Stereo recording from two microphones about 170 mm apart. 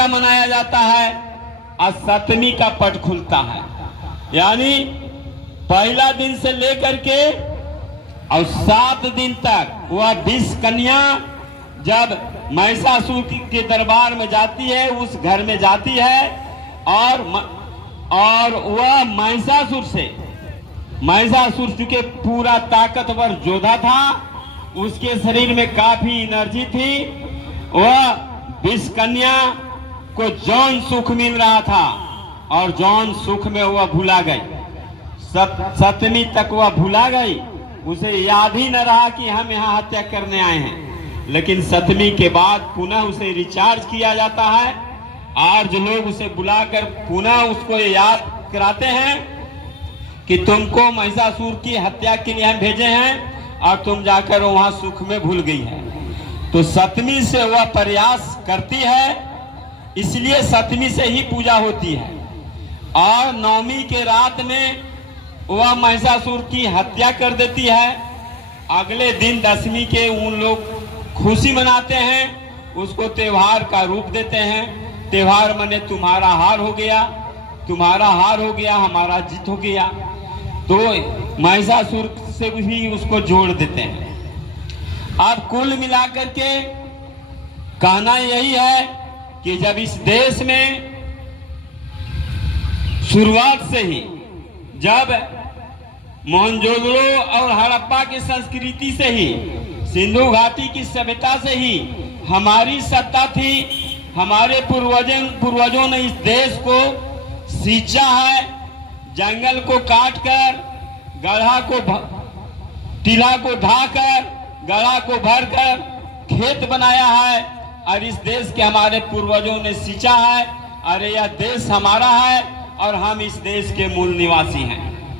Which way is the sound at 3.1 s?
30° left (ahead or behind).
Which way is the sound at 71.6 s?
25° left (ahead or behind).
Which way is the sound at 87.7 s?
20° left (ahead or behind).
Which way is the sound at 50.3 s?
45° left (ahead or behind).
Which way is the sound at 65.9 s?
25° left (ahead or behind).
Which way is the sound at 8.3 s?
25° left (ahead or behind).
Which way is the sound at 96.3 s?
45° left (ahead or behind).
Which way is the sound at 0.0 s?
35° left (ahead or behind).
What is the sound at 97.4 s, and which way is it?
A man's voice, 35° left (ahead or behind).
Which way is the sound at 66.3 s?
45° left (ahead or behind).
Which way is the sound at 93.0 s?
30° left (ahead or behind).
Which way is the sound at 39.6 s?
35° left (ahead or behind).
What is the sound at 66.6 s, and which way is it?
A man's voice, 25° left (ahead or behind).